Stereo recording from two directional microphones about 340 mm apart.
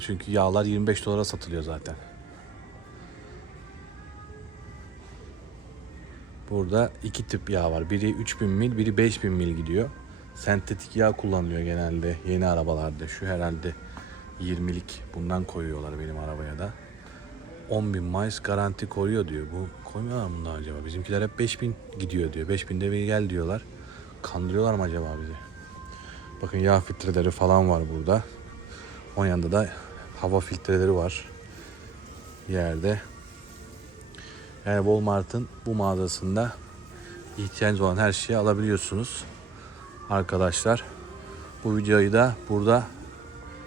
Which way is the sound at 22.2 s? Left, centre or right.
Centre.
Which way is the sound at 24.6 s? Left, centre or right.
Right.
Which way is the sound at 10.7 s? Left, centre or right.
Right.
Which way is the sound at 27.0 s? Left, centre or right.
Right.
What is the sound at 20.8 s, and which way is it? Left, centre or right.
Speech, right.